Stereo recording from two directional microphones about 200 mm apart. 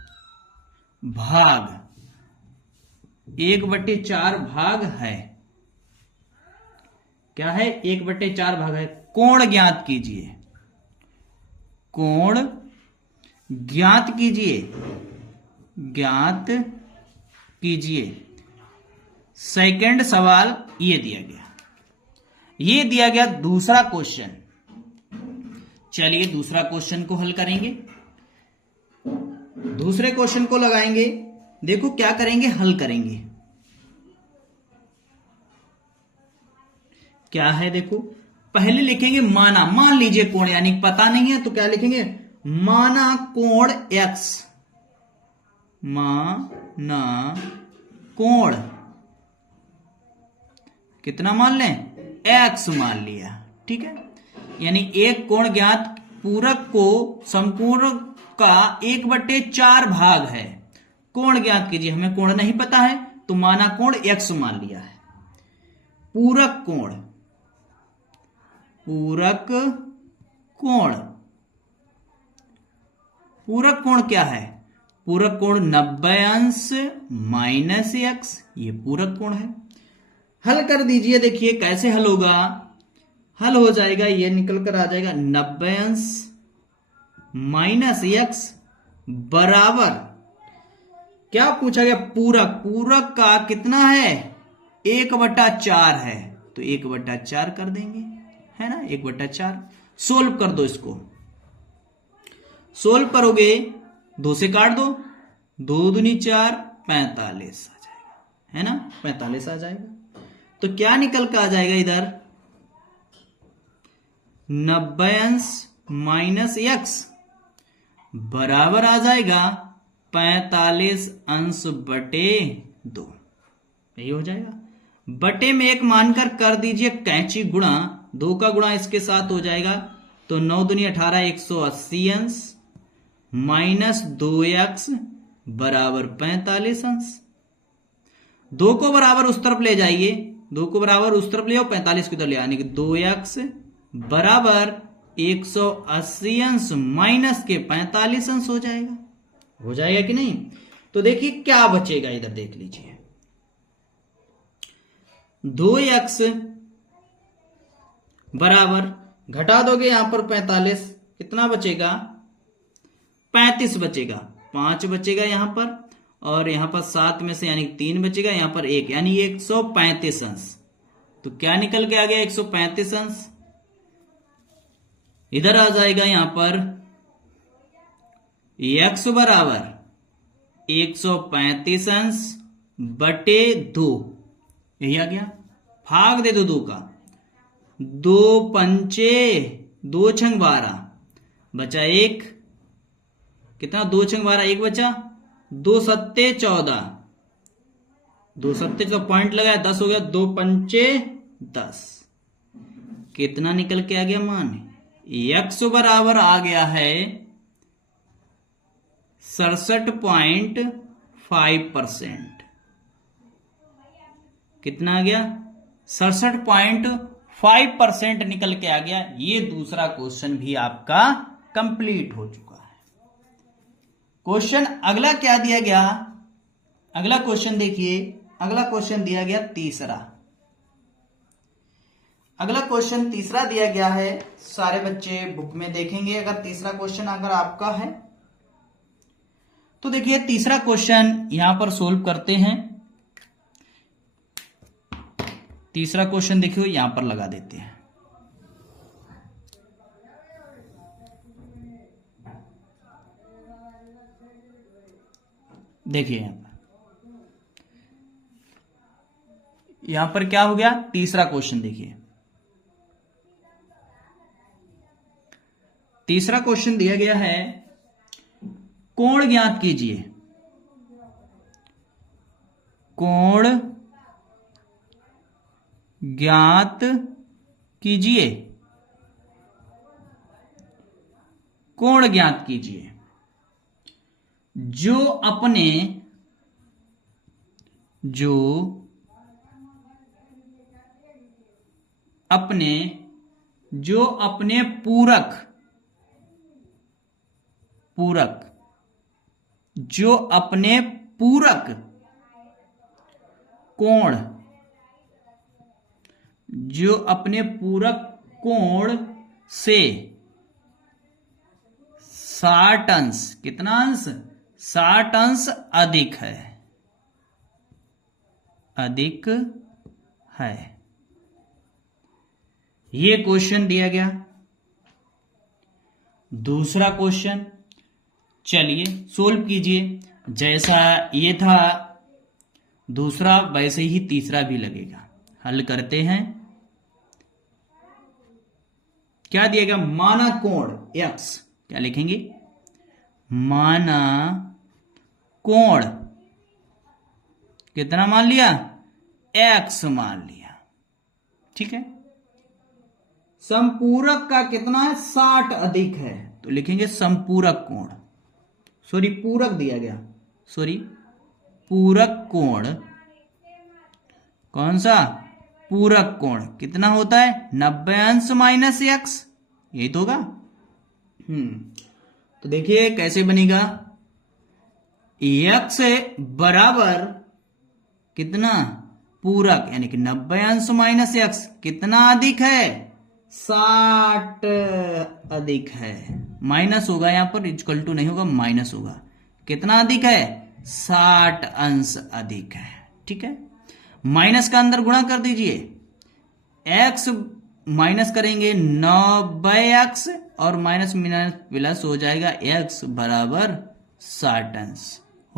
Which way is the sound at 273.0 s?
55° right (ahead or behind).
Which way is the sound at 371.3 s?
55° right (ahead or behind).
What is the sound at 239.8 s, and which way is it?
Speech, 30° right (ahead or behind).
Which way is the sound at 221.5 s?
15° right (ahead or behind).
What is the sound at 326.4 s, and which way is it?
Speech, 40° right (ahead or behind).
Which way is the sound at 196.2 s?
45° right (ahead or behind).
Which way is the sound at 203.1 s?
45° right (ahead or behind).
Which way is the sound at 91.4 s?
30° right (ahead or behind).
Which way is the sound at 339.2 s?
55° right (ahead or behind).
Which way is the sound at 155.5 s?
45° right (ahead or behind).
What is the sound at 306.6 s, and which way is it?
A man's voice, 55° right (ahead or behind).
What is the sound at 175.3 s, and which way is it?
A man's voice, 40° right (ahead or behind).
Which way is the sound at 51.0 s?
45° right (ahead or behind).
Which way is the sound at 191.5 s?
45° right (ahead or behind).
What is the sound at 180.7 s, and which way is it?
A man's voice, 45° right (ahead or behind).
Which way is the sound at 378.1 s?
50° right (ahead or behind).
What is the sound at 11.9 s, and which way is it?
Speech, 50° right (ahead or behind).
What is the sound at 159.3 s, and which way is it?
A man's voice, 25° right (ahead or behind).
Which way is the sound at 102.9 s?
45° right (ahead or behind).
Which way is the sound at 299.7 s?
50° right (ahead or behind).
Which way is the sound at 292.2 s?
55° right (ahead or behind).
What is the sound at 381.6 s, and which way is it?
Speech, 50° right (ahead or behind).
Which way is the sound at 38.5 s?
45° right (ahead or behind).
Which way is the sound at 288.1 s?
55° right (ahead or behind).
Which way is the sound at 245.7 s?
40° right (ahead or behind).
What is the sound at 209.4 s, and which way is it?
Speech, 45° right (ahead or behind).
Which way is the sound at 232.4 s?
30° right (ahead or behind).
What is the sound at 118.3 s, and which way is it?
A man's voice, 45° right (ahead or behind).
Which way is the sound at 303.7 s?
55° right (ahead or behind).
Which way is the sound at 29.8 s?
50° right (ahead or behind).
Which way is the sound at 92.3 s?
45° right (ahead or behind).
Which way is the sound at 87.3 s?
45° right (ahead or behind).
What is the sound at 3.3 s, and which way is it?
Speech, 50° right (ahead or behind).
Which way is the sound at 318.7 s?
55° right (ahead or behind).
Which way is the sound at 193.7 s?
45° right (ahead or behind).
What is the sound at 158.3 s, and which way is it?
Speech, 40° right (ahead or behind).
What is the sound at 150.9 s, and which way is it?
Speech, 40° right (ahead or behind).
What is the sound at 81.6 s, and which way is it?
Speech, 45° right (ahead or behind).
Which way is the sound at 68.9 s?
50° right (ahead or behind).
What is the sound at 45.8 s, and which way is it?
A man's voice, 50° right (ahead or behind).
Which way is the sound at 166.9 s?
40° right (ahead or behind).